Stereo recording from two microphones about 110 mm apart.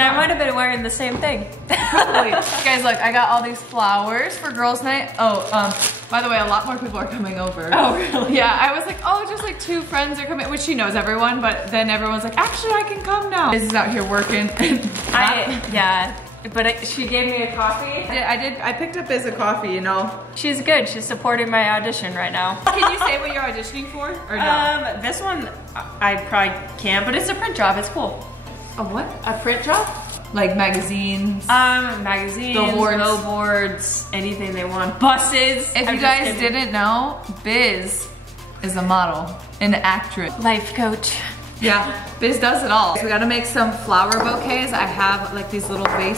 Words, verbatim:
I might have been wearing the same thing. Probably. Guys, look, I got all these flowers for girls' night. Oh, um, by the way, a lot more people are coming over. Oh, really? Yeah, I was like, oh, just like two friends are coming, which she knows everyone, but then everyone's like, actually, I can come now. This is out here working. I, yeah. But it, she gave me a coffee. I did, I did, I picked up Biz a coffee, you know. She's good, she's supporting my audition right now. Can you say what you're auditioning for, or no? Um, this one, I probably can't, but it's a print job, it's cool. A what? A print job? Like magazines? Um, magazines, billboards, billboards, anything they want. Buses. If I'm you guys kidding. didn't know, Biz is a model, an actress. Life coach. Yeah, Biz does it all. So we gotta make some flower bouquets. I have like these little vase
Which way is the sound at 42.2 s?
Centre (ahead or behind).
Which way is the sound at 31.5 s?
15° left (ahead or behind).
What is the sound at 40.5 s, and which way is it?
A woman's voice, 15° left (ahead or behind).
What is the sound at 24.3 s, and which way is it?
A woman's voice, 15° left (ahead or behind).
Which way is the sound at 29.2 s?
15° left (ahead or behind).